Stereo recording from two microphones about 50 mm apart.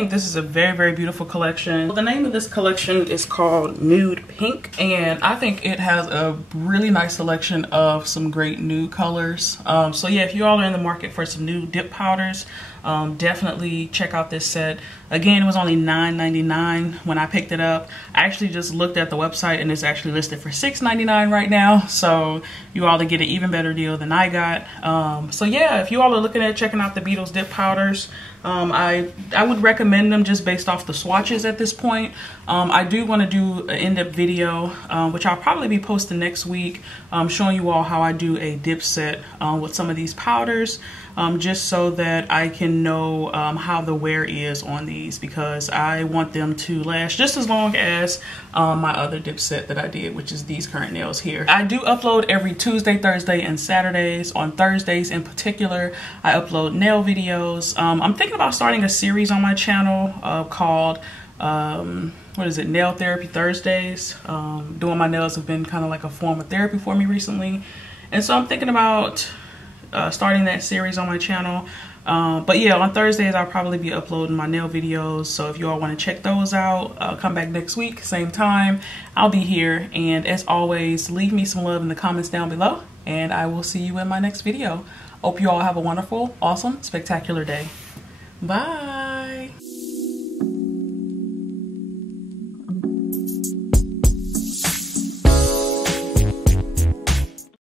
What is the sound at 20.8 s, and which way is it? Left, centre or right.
Speech, right.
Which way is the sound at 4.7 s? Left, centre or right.
Centre.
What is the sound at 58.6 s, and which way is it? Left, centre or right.
Speech, right.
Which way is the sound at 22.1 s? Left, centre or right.
Centre.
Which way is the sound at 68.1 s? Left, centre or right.
Centre.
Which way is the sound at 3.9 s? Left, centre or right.
Right.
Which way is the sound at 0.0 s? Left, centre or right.
Centre.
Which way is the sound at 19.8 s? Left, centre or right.
Centre.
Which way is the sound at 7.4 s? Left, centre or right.
Centre.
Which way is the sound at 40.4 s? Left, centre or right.
Centre.